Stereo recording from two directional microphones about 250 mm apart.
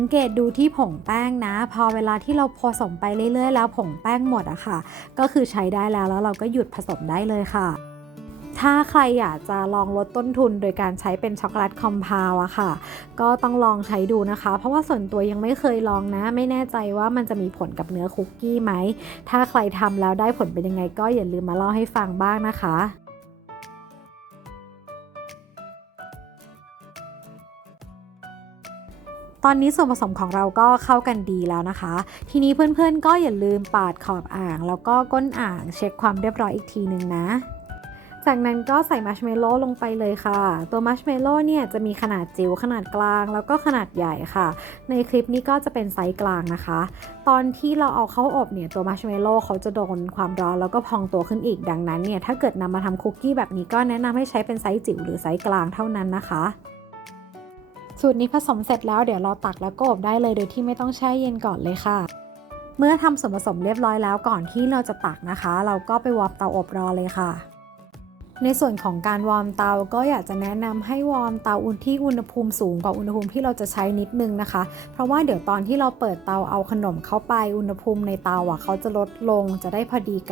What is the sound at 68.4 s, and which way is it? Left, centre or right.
Speech, centre.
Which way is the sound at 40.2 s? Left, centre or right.
Centre.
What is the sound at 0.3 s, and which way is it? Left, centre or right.
A woman's voice, centre.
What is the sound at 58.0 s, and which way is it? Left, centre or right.
Speech, centre.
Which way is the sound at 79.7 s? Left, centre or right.
Centre.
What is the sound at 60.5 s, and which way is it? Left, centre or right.
Speech, centre.